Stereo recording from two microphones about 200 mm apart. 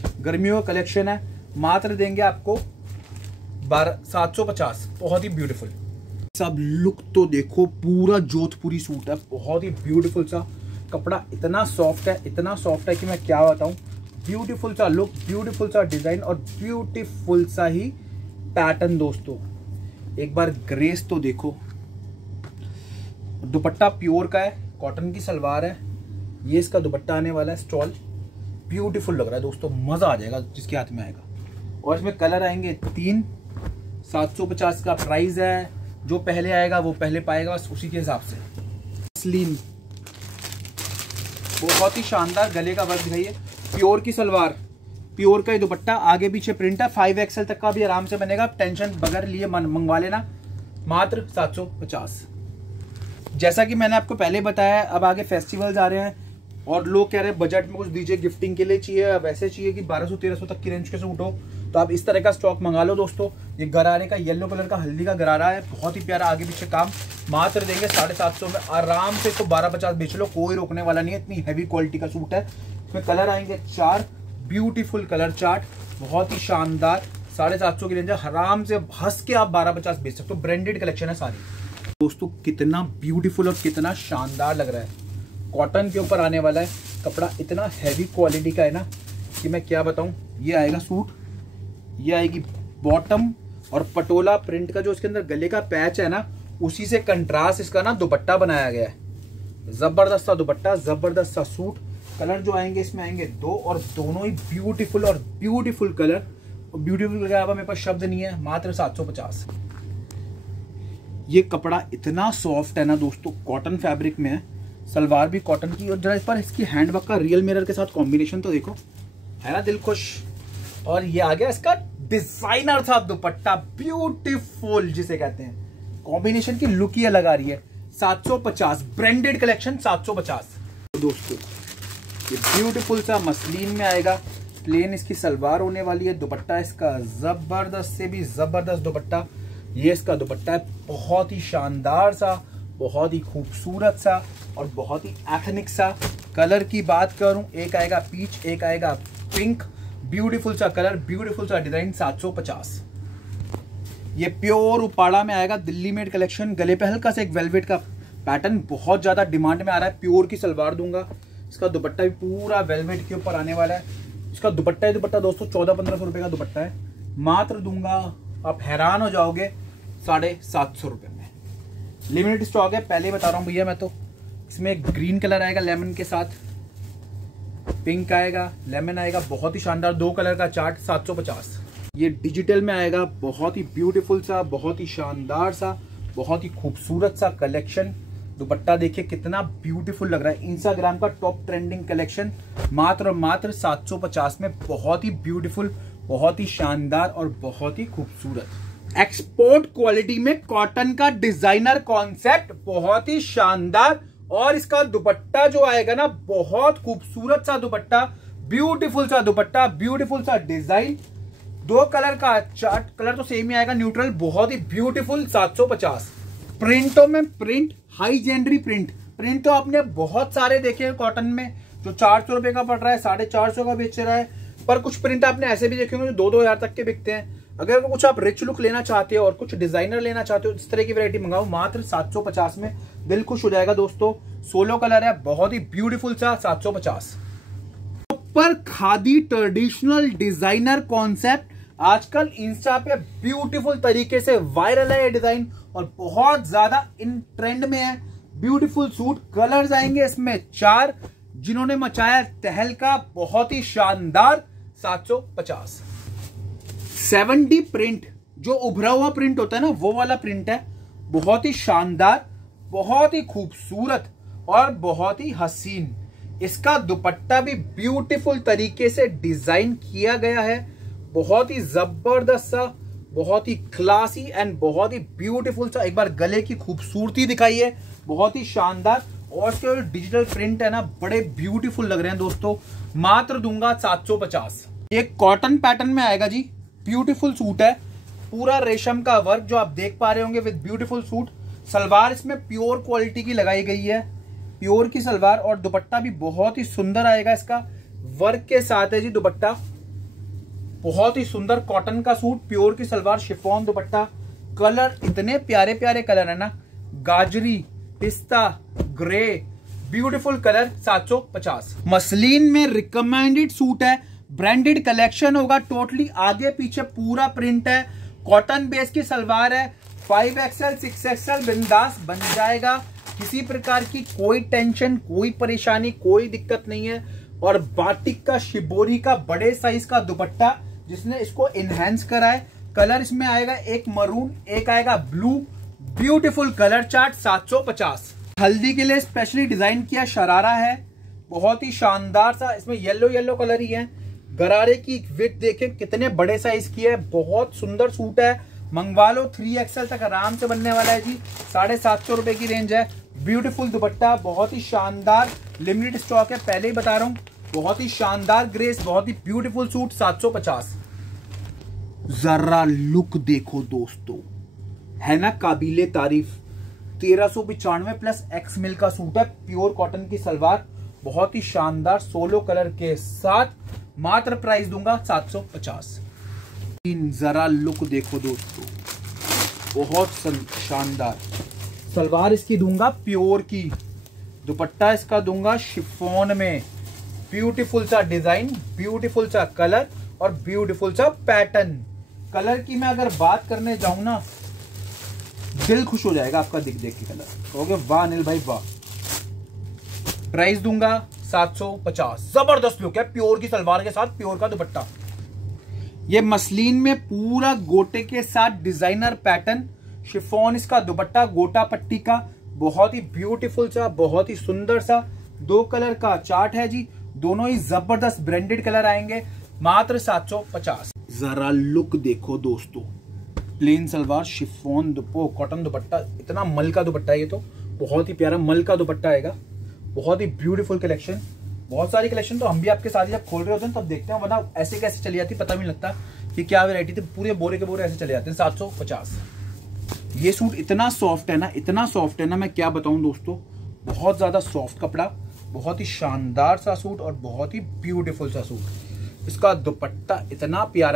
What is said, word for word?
गर्मियों का कलेक्शन है, मात्र देंगे आपको बारह सात सौ पचास। बहुत ही ब्यूटीफुल। सब लुक तो देखो, पूरा जोधपुरी सूट है, बहुत ही ब्यूटीफुल सा कपड़ा, इतना सॉफ्ट है, इतना सॉफ्ट है कि मैं क्या बताऊं। ब्यूटीफुल सा लुक, ब्यूटीफुल सा डिजाइन और ब्यूटीफुल सा ही पैटर्न। दोस्तों एक बार ग्रेस तो देखो, दुपट्टा प्योर का है, कॉटन की सलवार है, ये इसका दुपट्टा आने वाला है स्टॉल। ब्यूटीफुल लग रहा है दोस्तों, मजा आ जाएगा जिसके हाथ में आएगा। और इसमें कलर आएंगे तीन। सात सौ पचास का प्राइस है, जो पहले आएगा वो पहले पाएगा, बस उसी के हिसाब से। स्लीन बहुत ही शानदार, गले का वर्क दिखाइए, प्योर की सलवार, प्योर का ही दुपट्टा, आगे पीछे प्रिंट है, फाइव एक्सएल तक का भी आराम से बनेगा, टेंशन बगैर लिए मंगवा लेना, मात्र सात सौ पचास। जैसा कि मैंने आपको पहले बताया, अब आगे फेस्टिवल्स आ रहे हैं और लोग कह रहे हैं बजट में कुछ दीजिए, गिफ्टिंग के लिए चाहिए, वैसे चाहिए कि बारह सौ तेरह सौ तक की रेंज के सूट हो, तो आप इस तरह का स्टॉक मंगा लो दोस्तों। ये गरारे का येलो कलर का हल्दी का गरारा है, बहुत ही प्यारा, आगे पीछे काम, मात्र देंगे साढ़े सात सौ में, आराम से तो बारह पचास बेच लो, कोई रोकने वाला नहीं है, इतनी हैवी क्वालिटी का सूट है। इसमें कलर आएंगे चार, ब्यूटीफुल कलर चार्ट, बहुत ही शानदार, साढ़े सात सौ की रेंज है, आराम से हंस के आप बारह पचास बेच सकते हो। ब्रांडेड कलेक्शन है सारी दोस्तों, कितना ब्यूटीफुल और कितना शानदार लग रहा है। कॉटन के ऊपर आने वाला है कपड़ा, इतना हैवी क्वालिटी का है ना कि मैं क्या बताऊं। ये आएगा सूट, ये आएगी बॉटम और पटोला प्रिंट का जो इसके अंदर गले का पैच है ना, उसी से कंट्रास्ट इसका ना दुपट्टा बनाया गया है। जबरदस्त सा दुपट्टा, जबरदस्त सा सूट। कलर जो आएंगे इसमें आएंगे दो, और दोनों ही ब्यूटीफुल और ब्यूटीफुल कलर। ब्यूटीफुल के अलावा मेरे पास शब्द नहीं है, मात्र सात सौ पचास। ये कपड़ा इतना सॉफ्ट है ना दोस्तों, कॉटन फैब्रिक में है, सलवार भी कॉटन की, और जरा इस पर इसकी हैंडवर्क का रियल मिरर के साथ कॉम्बिनेशन तो देखो, है ना दिल खुश। और ये आ गया इसका डिजाइनर सा दुपट्टा, ब्यूटीफुल जिसे कहते हैं, कॉम्बिनेशन की लुक ही अलग आ रही है। सात सौ पचास ब्रांडेड कलेक्शन, सात सौ पचास दोस्तों। ये ब्यूटीफुल सा मसलिन में आएगा, प्लेन इसकी सलवार होने वाली है, दुपट्टा इसका जबरदस्त से भी जबरदस्त दुपट्टा, ये इसका दुपट्टा है, बहुत ही शानदार सा, बहुत ही खूबसूरत सा और बहुत ही एथनिक सा। कलर की बात करूं, एक आएगा पीच, एक आएगा पिंक, ब्यूटीफुल सा कलर, ब्यूटीफुल सा डिजाइन, सात सौ पचास। ये प्योर उपाड़ा में आएगा, दिल्ली मेड कलेक्शन, गले पे हल्का सा एक वेलवेट का पैटर्न, बहुत ज्यादा डिमांड में आ रहा है। प्योर की सलवार दूंगा, इसका दुपट्टा भी पूरा वेलवेट के ऊपर आने वाला है। इसका दुपट्टा ही दुपट्टा दोस्तों चौदह पंद्रह सौ रुपए का दुपट्टा है, मात्र दूंगा, आप हैरान हो जाओगे, साढ़े सात सौ रुपए में। लिमिटेड स्टॉक है, पहले बता रहा हूँ भैया मैं तो। इसमें ग्रीन कलर आएगा लेमन के साथ, पिंक आएगा, लेमन आएगा, बहुत ही शानदार, दो कलर का चार्ट, सात सौ पचास। ये डिजिटल में आएगा, बहुत ही ब्यूटीफुल सा, बहुत ही शानदार सा, बहुत ही खूबसूरत सा कलेक्शन। दुपट्टा देखिए कितना ब्यूटीफुल लग रहा है, इंस्टाग्राम का टॉप ट्रेंडिंग कलेक्शन, मात्र और मात्र सात सौ पचास में, बहुत ही ब्यूटीफुल, बहुत ही शानदार और बहुत ही खूबसूरत। एक्सपोर्ट क्वालिटी में कॉटन का डिजाइनर कॉन्सेप्ट, बहुत ही शानदार, और इसका दुपट्टा जो आएगा ना, बहुत खूबसूरत सा दुपट्टा, ब्यूटीफुल सा दुपट्टा, ब्यूटीफुल सा डिजाइन, दो कलर का चार्ट, कलर तो सेम ही आएगा न्यूट्रल, बहुत ही ब्यूटीफुल, सात सौ पचास। प्रिंटों में प्रिंट, हाई जेंडरी प्रिंट, प्रिंट तो आपने बहुत सारे देखे कॉटन में, जो चार सौ रुपए का पड़ रहा है, साढ़े चार सौ का बेच रहा है, पर कुछ प्रिंट आपने ऐसे भी देखे होंगे जो दो दो हजार तक के बिकते हैं। अगर कुछ आप रिच लुक लेना चाहते हो और कुछ डिजाइनर लेना चाहते हो, इस तरह की वैरायटी मंगाओ, मात्र सात सौ पचास में, दिल खुश हो जाएगा दोस्तों। सोलो कलर है, बहुत ही ब्यूटीफुल सा, सात सौ पचास। पर खादी ट्रेडिशनल डिजाइनर कॉन्सेप्ट आजकल इंस्टा पे ब्यूटीफुल तरीके से वायरल है ये डिजाइन और बहुत ज्यादा इन ट्रेंड में है। ब्यूटीफुल सूट, कलर्स आएंगे इसमें चार, जिन्होंने मचाया तहलका, बहुत ही शानदार। सात सौ पचास। सेवेंटी प्रिंट, जो उभरा हुआ प्रिंट होता है ना, वो वाला प्रिंट है। बहुत ही शानदार, बहुत ही खूबसूरत और बहुत ही हसीन। इसका दुपट्टा भी ब्यूटीफुल तरीके से डिजाइन किया गया है। बहुत ही जबरदस्त सा, बहुत ही क्लासी एंड बहुत ही ब्यूटीफुल सा। एक बार गले की खूबसूरती दिखाइए, बहुत ही शानदार। और इसके डिजिटल प्रिंट है ना, बड़े ब्यूटीफुल लग रहे हैं दोस्तों। मात्र दूंगा सात सौ पचास। ये कॉटन पैटर्न में आएगा जी। ब्यूटीफुल सूट है, पूरा रेशम का वर्क जो आप देख पा रहे होंगे विद ब्यूटीफुल सूट। सलवार इसमें प्योर क्वालिटी की लगाई गई है, प्योर की सलवार। और दुपट्टा भी बहुत ही सुंदर आएगा, इसका वर्क के साथ है जी दुपट्टा। बहुत ही सुंदर कॉटन का सूट, प्योर की सलवार, शिफॉन दुपट्टा। कलर इतने प्यारे प्यारे कलर है ना, गाजरी, पिस्ता, ग्रे, ब्यूटीफुल कलर। सात सौ पचास। मसलिन में रिकमेंडेड सूट है, ब्रांडेड कलेक्शन होगा। टोटली आगे पीछे पूरा प्रिंट है, कॉटन बेस की सलवार है। फाइव एक्सएल सिक्स एक्सएल बिंदास बन जाएगा, किसी प्रकार की कोई टेंशन, कोई परेशानी, कोई दिक्कत नहीं है। और बाटिक का शिबोरी का बड़े साइज का दुपट्टा जिसने इसको इनहेंस करा है। कलर इसमें आएगा एक मरून, एक आएगा ब्लू। Beautiful colour chart. सात सौ पचास। हल्दी के लिए स्पेशली डिजाइन किया शरारा है, बहुत ही शानदार सा। इसमें येलो येलो कलर ही है। गरारे की विड्थ देखें कितने बड़े साइज की है, बहुत सुंदर सूट है। मंगवा लो, थ्री एक्सएल तक आराम से बनने वाला है जी। साढ़े सात सौ रुपए की रेंज है। ब्यूटीफुल दुपट्टा, बहुत ही शानदार, लिमिटेड स्टॉक है, पहले ही बता रहा हूं। बहुत ही शानदार ग्रेस, बहुत ही ब्यूटीफुल सूट। सात सौ पचास। जरा लुक देखो दोस्तों, है ना काबिले तारीफ। तेरह सौ पिचानवे प्लस एक्स मिल का सूट है, प्योर कॉटन की सलवार, बहुत ही शानदार सोलो कलर के साथ। मात्र प्राइस दूंगा सात सौ पचास। जरा लुक देखो दोस्तों, बहुत शानदार। सलवार इसकी दूंगा प्योर की, दुपट्टा इसका दूंगा शिफॉन में। ब्यूटीफुल सा डिजाइन, ब्यूटीफुल सा कलर और ब्यूटीफुल सा पैटर्न। कलर की मैं अगर बात करने जाऊं ना, दिल खुश हो जाएगा आपका देख देख के कलर, कहोगे वाह अनिल भाई वाह। प्राइस दूंगा सात सौ पचास। जबरदस्त लुक है, प्योर की सलवार के साथ प्योर का दुपट्टा। ये मसलिन में पूरा गोटे के साथ डिजाइनर पैटर्न, शिफॉन इसका दुपट्टा, गोटा पट्टी का, बहुत ही ब्यूटीफुल सा, बहुत ही सुंदर सा। दो कलर का चार्ट है जी, दोनों ही जबरदस्त ब्रांडेड कलर आएंगे। मात्र सात सौ पचास। जरा लुक देखो दोस्तों, प्लेन सलवार, शिफॉन दुपो, कॉटन दुपट्टा, इतना मल का दुपट्टा है ये तो, बहुत ही प्यारा मल का दुपट्टा आएगा। बहुत ही ब्यूटीफुल कलेक्शन, बहुत सारी कलेक्शन तो हम भी आपके साथ ही जब खोल रहे होते हैं तब देखते हैं, वरना ऐसे कैसे चली जाती पता भी नहीं लगता कि क्या वैरायटी थी। पूरे बोरे के बोरे ऐसे चले जाते हैं। सात सौ पचास। ये सूट इतना सॉफ्ट है ना, इतना सॉफ्ट है ना, मैं क्या बताऊं दोस्तों, बहुत ज्यादा सॉफ्ट कपड़ा, बहुत ही शानदार सा सूट और बहुत ही ब्यूटीफुल सा सूट। इसका दुपट्टा इतना प्यारा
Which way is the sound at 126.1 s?
20° left (ahead or behind).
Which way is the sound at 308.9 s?
5° left (ahead or behind).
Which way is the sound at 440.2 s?
Centre (ahead or behind).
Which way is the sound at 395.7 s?
15° left (ahead or behind).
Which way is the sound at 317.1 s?
Centre (ahead or behind).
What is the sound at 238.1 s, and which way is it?
Speech, 5° left (ahead or behind).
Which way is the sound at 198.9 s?
5° left (ahead or behind).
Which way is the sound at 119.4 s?
Centre (ahead or behind).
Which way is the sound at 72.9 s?
15° left (ahead or behind).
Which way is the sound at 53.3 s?
Centre (ahead or behind).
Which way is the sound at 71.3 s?
Centre (ahead or behind).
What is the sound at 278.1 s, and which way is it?
Speech, 15° left (ahead or behind).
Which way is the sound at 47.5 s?
5° left (ahead or behind).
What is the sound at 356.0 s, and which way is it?
Speech, 15° left (ahead or behind).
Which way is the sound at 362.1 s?
5° left (ahead or behind).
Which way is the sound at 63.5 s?
20° right (ahead or behind).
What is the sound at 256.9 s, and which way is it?
Speech, 5° left (ahead or behind).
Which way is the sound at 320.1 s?
15° left (ahead or behind).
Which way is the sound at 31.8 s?
15° left (ahead or behind).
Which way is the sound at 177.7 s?
10° left (ahead or behind).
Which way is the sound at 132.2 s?
5° left (ahead or behind).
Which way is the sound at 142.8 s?
10° right (ahead or behind).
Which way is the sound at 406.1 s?
Centre (ahead or behind).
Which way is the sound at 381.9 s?
20° left (ahead or behind).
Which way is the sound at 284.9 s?
Centre (ahead or behind).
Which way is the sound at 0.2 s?
5° left (ahead or behind).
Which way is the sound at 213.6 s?
5° left (ahead or behind).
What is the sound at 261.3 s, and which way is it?
Speech, 5° left (ahead or behind).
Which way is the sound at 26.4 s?
20° left (ahead or behind).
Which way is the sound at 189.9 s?
5° left (ahead or behind).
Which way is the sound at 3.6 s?
Centre (ahead or behind).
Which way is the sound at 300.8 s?
Centre (ahead or behind).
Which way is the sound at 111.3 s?
5° left (ahead or behind).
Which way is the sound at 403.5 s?
Centre (ahead or behind).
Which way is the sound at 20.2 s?
10° left (ahead or behind).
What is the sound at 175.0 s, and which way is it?
Speech, centre (ahead or behind).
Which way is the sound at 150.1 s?
10° right (ahead or behind).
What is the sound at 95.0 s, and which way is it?
Speech, centre (ahead or behind).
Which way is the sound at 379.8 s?
5° left (ahead or behind).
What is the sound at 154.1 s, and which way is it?
Speech, centre (ahead or behind).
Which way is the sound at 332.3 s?
15° left (ahead or behind).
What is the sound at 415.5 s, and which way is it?
Speech, 20° left (ahead or behind).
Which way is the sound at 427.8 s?
10° left (ahead or behind).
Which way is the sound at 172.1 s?
15° left (ahead or behind).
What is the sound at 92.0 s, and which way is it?
Speech, 5° left (ahead or behind).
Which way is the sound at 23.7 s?
5° left (ahead or behind).